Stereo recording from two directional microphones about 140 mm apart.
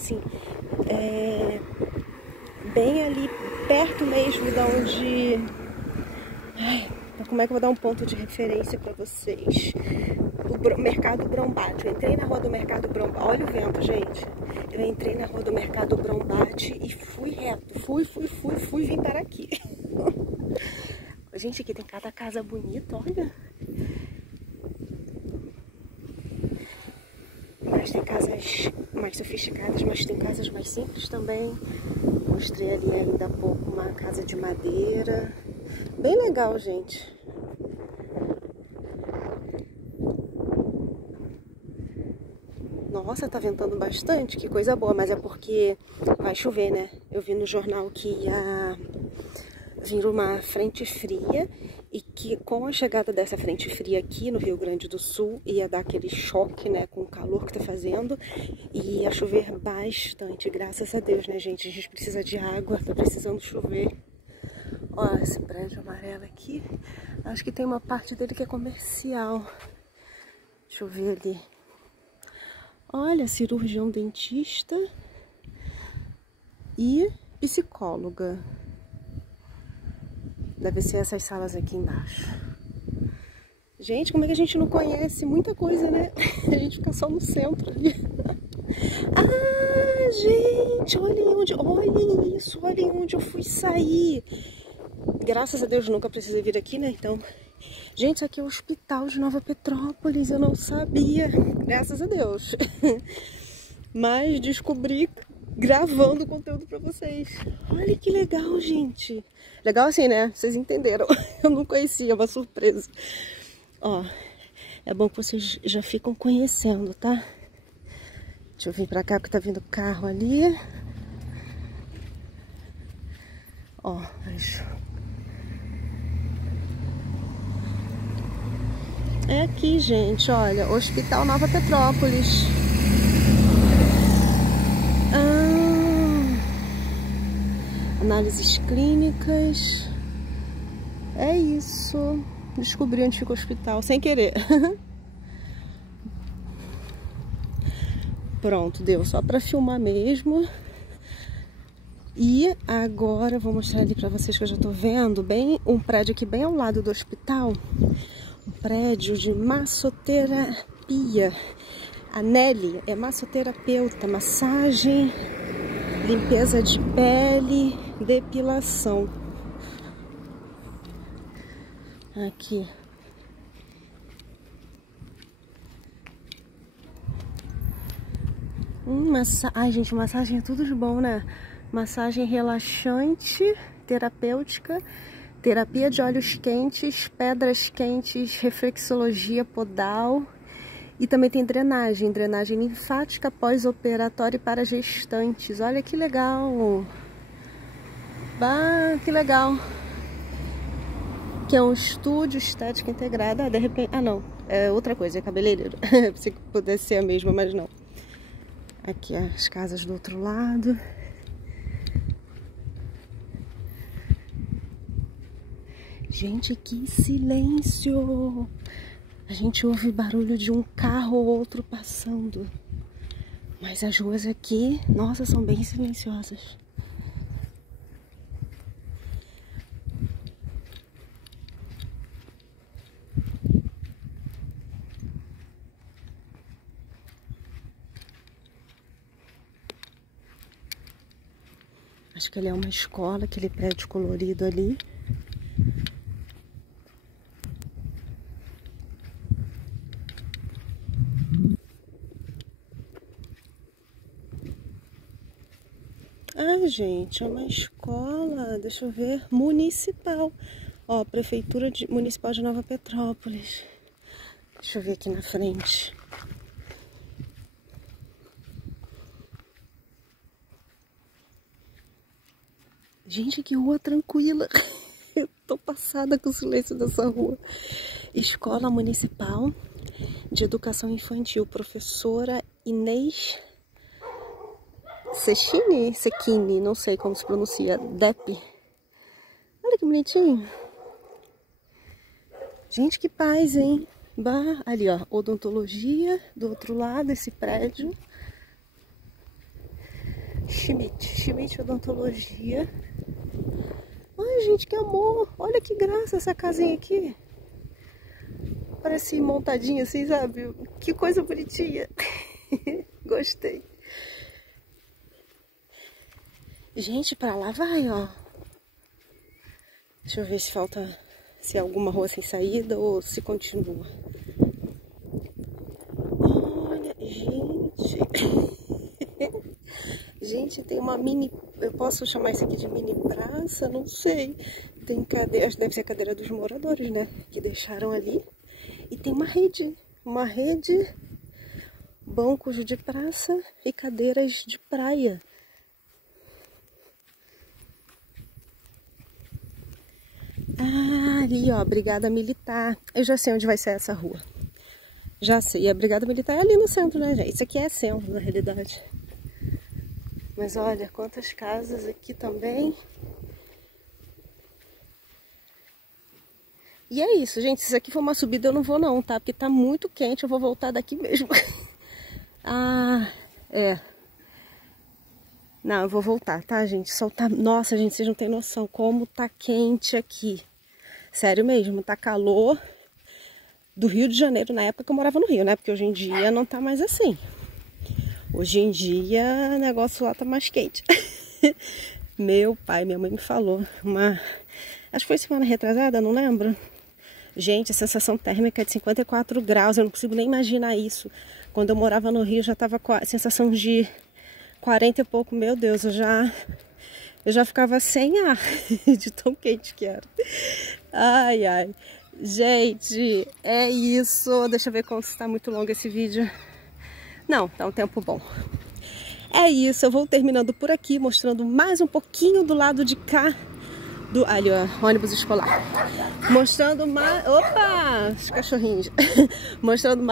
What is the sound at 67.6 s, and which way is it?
Speech, 20° right (ahead or behind).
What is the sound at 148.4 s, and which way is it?
Speech, 55° right (ahead or behind).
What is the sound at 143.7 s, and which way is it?
A woman's voice, 50° right (ahead or behind).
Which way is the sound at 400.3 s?
35° right (ahead or behind).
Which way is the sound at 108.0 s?
45° right (ahead or behind).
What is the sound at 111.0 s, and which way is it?
Speech, 50° right (ahead or behind).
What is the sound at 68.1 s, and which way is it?
A woman's voice, 30° right (ahead or behind).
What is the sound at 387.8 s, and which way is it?
Speech, 50° right (ahead or behind).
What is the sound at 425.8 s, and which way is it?
A woman's voice, 45° right (ahead or behind).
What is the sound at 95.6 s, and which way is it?
Speech, 45° right (ahead or behind).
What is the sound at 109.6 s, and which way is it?
Speech, 30° right (ahead or behind).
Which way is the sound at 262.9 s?
50° right (ahead or behind).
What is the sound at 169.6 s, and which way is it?
Vehicle, 40° right (ahead or behind).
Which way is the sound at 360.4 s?
25° right (ahead or behind).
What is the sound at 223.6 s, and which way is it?
Speech, 35° right (ahead or behind).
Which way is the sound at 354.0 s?
45° right (ahead or behind).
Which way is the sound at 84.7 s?
40° right (ahead or behind).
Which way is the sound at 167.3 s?
40° right (ahead or behind).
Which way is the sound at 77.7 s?
25° right (ahead or behind).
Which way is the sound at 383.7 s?
50° right (ahead or behind).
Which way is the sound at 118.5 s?
30° right (ahead or behind).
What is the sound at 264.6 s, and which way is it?
Speech, 30° right (ahead or behind).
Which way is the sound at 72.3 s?
35° right (ahead or behind).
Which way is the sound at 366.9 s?
25° right (ahead or behind).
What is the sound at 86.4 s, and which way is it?
Speech, 40° right (ahead or behind).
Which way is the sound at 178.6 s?
40° right (ahead or behind).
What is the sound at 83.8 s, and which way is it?
Speech, 60° right (ahead or behind).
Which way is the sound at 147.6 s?
45° right (ahead or behind).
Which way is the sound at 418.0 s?
35° right (ahead or behind).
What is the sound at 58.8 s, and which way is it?
A woman's voice, 35° right (ahead or behind).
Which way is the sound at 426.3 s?
75° right (ahead or behind).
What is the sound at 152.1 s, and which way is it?
A woman's voice, 40° right (ahead or behind).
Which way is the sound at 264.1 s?
40° right (ahead or behind).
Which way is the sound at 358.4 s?
55° right (ahead or behind).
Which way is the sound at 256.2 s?
50° right (ahead or behind).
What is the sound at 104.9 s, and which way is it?
A woman's voice, 50° right (ahead or behind).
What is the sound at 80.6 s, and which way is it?
Speech, 30° right (ahead or behind).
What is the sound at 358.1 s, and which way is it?
Speech, 70° right (ahead or behind).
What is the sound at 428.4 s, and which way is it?
Speech, 35° right (ahead or behind).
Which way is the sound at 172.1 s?
35° right (ahead or behind).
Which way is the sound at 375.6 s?
15° right (ahead or behind).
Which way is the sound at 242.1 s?
35° right (ahead or behind).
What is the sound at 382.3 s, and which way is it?
Speech, 45° right (ahead or behind).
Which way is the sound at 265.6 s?
55° right (ahead or behind).